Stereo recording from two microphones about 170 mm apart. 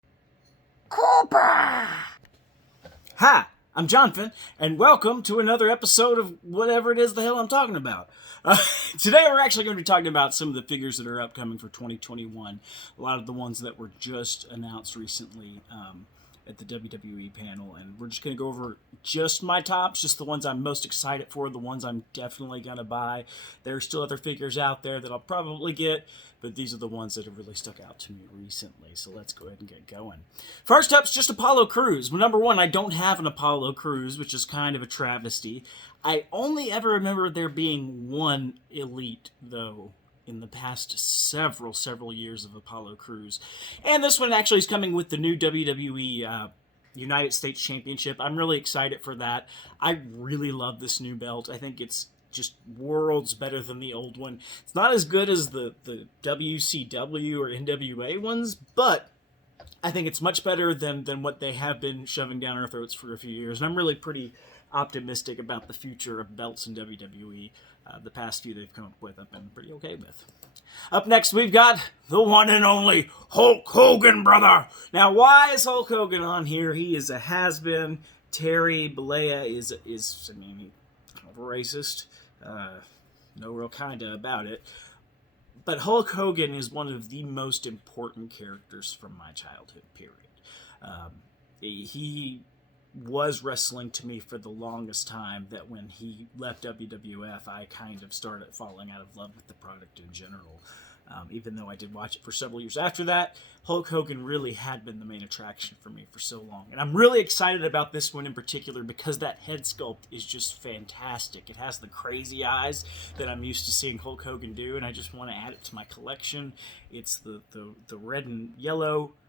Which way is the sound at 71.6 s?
25° left (ahead or behind).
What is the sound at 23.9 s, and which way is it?
Speech, 25° left (ahead or behind).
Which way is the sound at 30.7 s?
25° left (ahead or behind).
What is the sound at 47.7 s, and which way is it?
Speech, 25° left (ahead or behind).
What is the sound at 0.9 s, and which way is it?
Speech, 25° left (ahead or behind).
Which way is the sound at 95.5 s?
25° left (ahead or behind).